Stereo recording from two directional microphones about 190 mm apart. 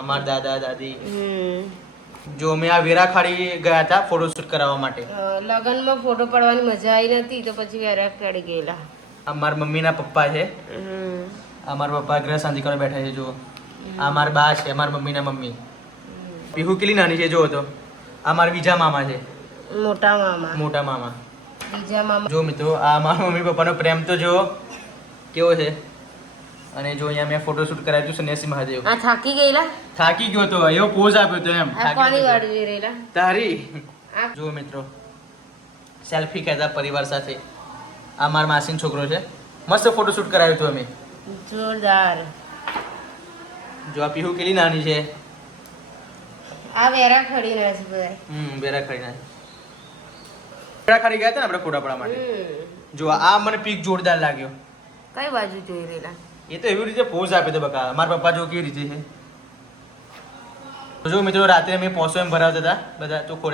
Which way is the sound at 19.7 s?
30° right (ahead or behind).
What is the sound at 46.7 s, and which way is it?
A woman's voice, 40° right (ahead or behind).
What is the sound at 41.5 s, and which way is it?
Speech, 35° right (ahead or behind).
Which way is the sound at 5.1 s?
40° right (ahead or behind).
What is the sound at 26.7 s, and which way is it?
A man's voice, 5° left (ahead or behind).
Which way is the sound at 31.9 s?
40° right (ahead or behind).